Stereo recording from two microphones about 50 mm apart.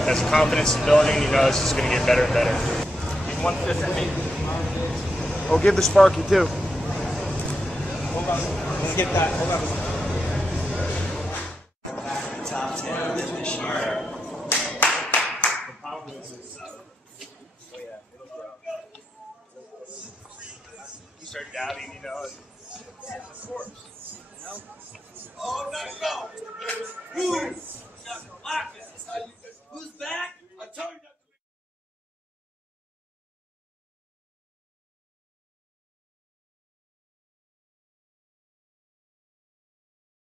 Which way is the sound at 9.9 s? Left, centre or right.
Centre.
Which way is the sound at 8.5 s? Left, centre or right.
Centre.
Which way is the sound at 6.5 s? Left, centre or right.
Centre.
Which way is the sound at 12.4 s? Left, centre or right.
Centre.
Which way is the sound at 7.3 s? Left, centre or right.
Left.